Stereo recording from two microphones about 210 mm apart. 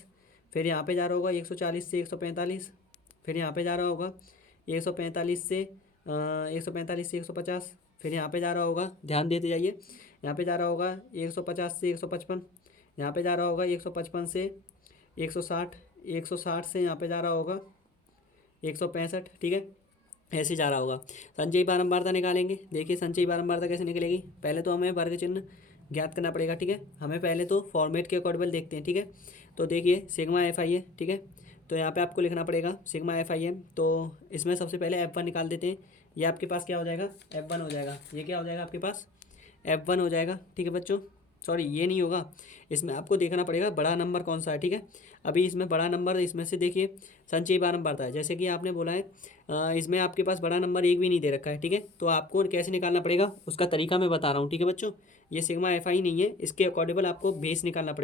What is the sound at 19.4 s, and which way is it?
Speech, 40° left (ahead or behind).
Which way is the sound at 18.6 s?
40° left (ahead or behind).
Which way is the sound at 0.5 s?
40° left (ahead or behind).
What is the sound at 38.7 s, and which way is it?
Speech, 40° left (ahead or behind).